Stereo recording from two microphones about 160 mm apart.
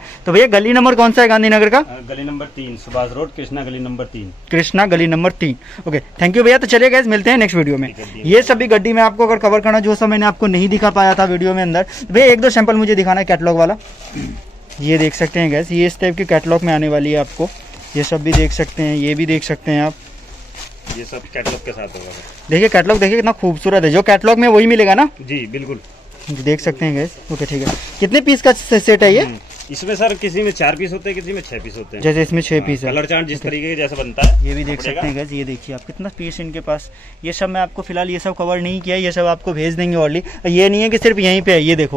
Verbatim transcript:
तो भैया गली नंबर कौन सा है गांधीनगर का? गली नंबर तीन, सुभाष रोड, कृष्णा गली नंबर तीन। कृष्णा गली नंबर तीन। ओके, थैंक यू भैया। तो चलिए गाइस, मिलते हैं नेक्स्ट वीडियो में। ये सभी गड्डी में आपको अगर कवर करना जो सब मैंने आपको नहीं दिखा पाया था वीडियो में अंदर, भैया एक दो सैंपल मुझे दिखाना है कैटलॉग वाला। ये देख सकते हैं गाइस, ये इस टाइप के कैटलॉग में आने वाली है आपको। ये सब भी देख सकते हैं, ये भी देख सकते हैं आप, ये सब कैटलॉग के साथ होगा। देखिए कैटलॉग देखिए कितना खूबसूरत है, जो कैटलॉग में वही मिलेगा ना? जी बिल्कुल, देख सकते हैं गाइस। ओके ठीक है, कितने पीस का सेट है ये? इसमें सर किसी में चार पीस होते हैं, किसी में छह पीस होते हैं। जैसे इसमें छह पीस है, कलर चार्ट जिस तरीके के जैसा बनता है ये भी देख सकते हैं गाइस। ये देखिए आप कितना पीस इनके पास। ये सब मैं आपको फिलहाल ये सब कवर नहीं किया, ये सब आपको भेज देंगे ऑलरेडी। ये नहीं है कि सिर्फ यहीं पे है, ये देखो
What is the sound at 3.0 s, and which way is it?
A man's voice, 30° left (ahead or behind).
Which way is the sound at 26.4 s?
15° left (ahead or behind).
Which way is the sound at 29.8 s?
80° left.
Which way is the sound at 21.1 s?
75° left (ahead or behind).